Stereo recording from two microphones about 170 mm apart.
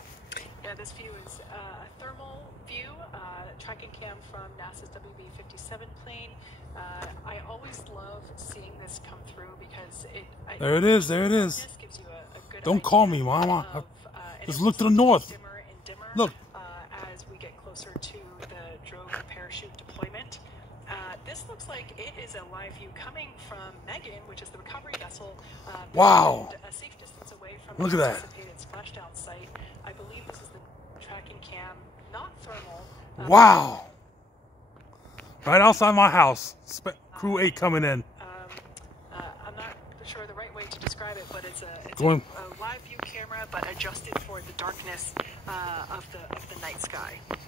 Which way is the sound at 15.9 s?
30° left (ahead or behind).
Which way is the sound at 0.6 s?
20° left (ahead or behind).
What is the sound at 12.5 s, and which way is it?
A woman's voice, 30° left (ahead or behind).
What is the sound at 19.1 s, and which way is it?
Vehicle, 10° left (ahead or behind).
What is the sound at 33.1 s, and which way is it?
A man's voice, 20° left (ahead or behind).